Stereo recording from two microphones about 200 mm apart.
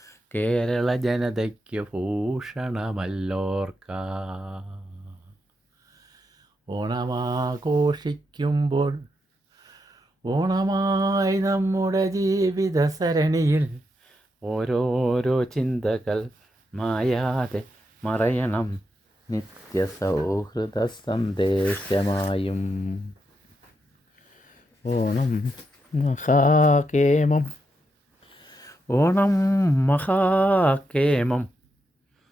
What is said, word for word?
കേരള ജനതയ്ക്ക് ഭൂഷണമല്ലോർക്കാം. ഓണമാഘോഷിക്കുമ്പോൾ ഓണമായി നമ്മുടെ ജീവിത സരണിയിൽ ഓരോരോ ചിന്തകൾ മായാതെ മറയണം നിത്യസൗഹൃദ സന്ദേശമായും. ഓണം മഹാകേമം, ഓണം മഹാകേമം,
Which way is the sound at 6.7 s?
20° right (ahead or behind).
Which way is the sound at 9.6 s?
20° right (ahead or behind).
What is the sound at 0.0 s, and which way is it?
Speech, 10° left (ahead or behind).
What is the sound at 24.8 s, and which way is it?
Mantra, 40° left (ahead or behind).